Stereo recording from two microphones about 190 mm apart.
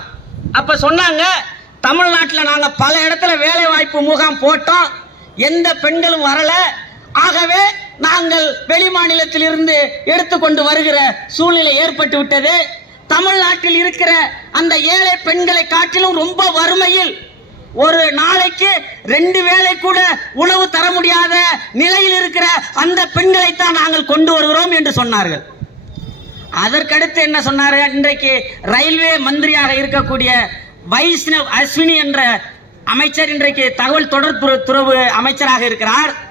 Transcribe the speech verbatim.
அப்ப சொன்னாங்க, தமிழ்நாட்டில் நாங்க பல இடத்துல வேலை வாய்ப்பு முகாம் போட்டோம், எந்த பெண்களும் வரல, ஆகவே நாங்கள் வெளி மாநிலத்தில் இருந்து எடுத்துக்கொண்டு வருகிற சூழ்நிலை ஏற்பட்டு விட்டது. தமிழ்நாட்டில் இருக்கிற அந்த ஏழை பெண்களை காட்டிலும் ரொம்ப வறுமையில், ஒரு நாளைக்கு ரெண்டு வேளை கூட உணவு தர முடியாத நிலையில் இருக்கிற அந்த பெண்களைத்தான் நாங்கள் கொண்டு வருகிறோம் என்று சொன்னார்கள். அதற்கடுத்து என்ன சொன்னார்? இன்றைக்கு ரயில்வே மந்திரியாக இருக்கக்கூடிய வைஷ்ணவ் அஸ்வினி என்ற அமைச்சர் இன்றைக்கு தகவல் தொடர்பு துறை அமைச்சராக இருக்கிறார்.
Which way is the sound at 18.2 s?
15° left (ahead or behind).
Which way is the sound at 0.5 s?
5° left (ahead or behind).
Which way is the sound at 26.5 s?
15° left (ahead or behind).